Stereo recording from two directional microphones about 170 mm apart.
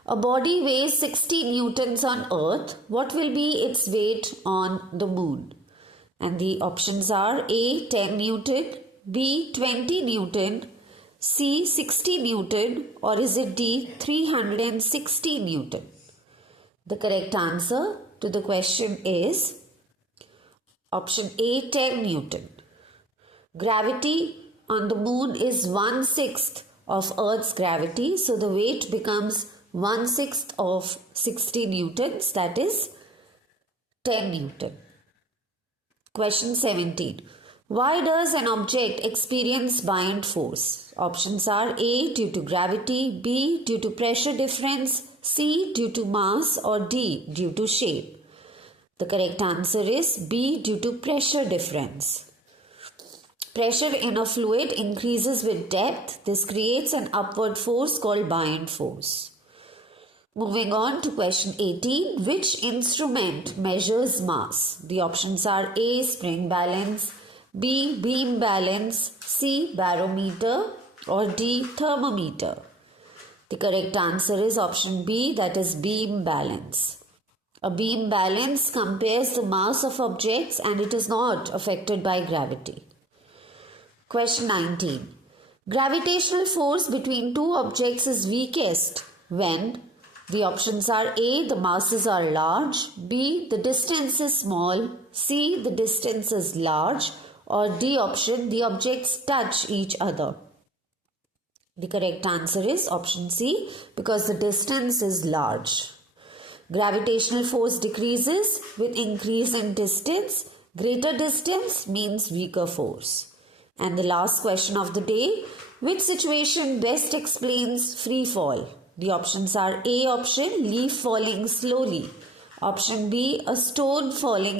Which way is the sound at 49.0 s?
35° right (ahead or behind).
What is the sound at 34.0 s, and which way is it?
A woman's voice, 30° right (ahead or behind).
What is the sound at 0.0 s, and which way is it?
A woman's voice, 25° right (ahead or behind).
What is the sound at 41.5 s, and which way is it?
A woman's voice, 35° right (ahead or behind).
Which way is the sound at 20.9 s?
30° right (ahead or behind).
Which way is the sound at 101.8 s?
35° right (ahead or behind).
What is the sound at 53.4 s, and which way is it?
A woman's voice, 35° right (ahead or behind).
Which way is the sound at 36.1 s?
35° right (ahead or behind).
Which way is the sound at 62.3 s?
30° right (ahead or behind).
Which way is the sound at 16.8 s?
30° right (ahead or behind).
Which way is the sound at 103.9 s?
25° right (ahead or behind).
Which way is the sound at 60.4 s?
30° right (ahead or behind).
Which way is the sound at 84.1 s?
30° right (ahead or behind).